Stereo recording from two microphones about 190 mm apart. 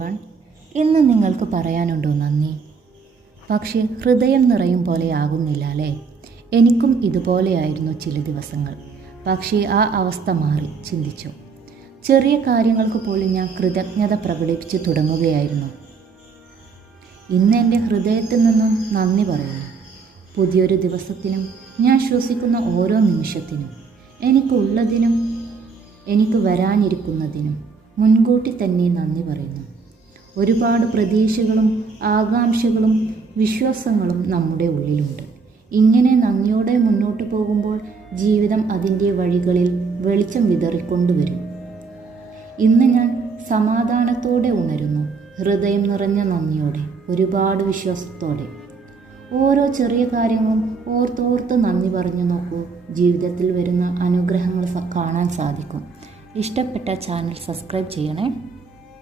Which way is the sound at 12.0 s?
55° right (ahead or behind).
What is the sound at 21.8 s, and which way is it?
A woman's voice, 50° right (ahead or behind).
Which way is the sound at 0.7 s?
35° right (ahead or behind).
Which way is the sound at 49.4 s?
45° right (ahead or behind).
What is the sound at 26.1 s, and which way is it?
A woman's voice, 55° right (ahead or behind).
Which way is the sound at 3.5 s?
55° right (ahead or behind).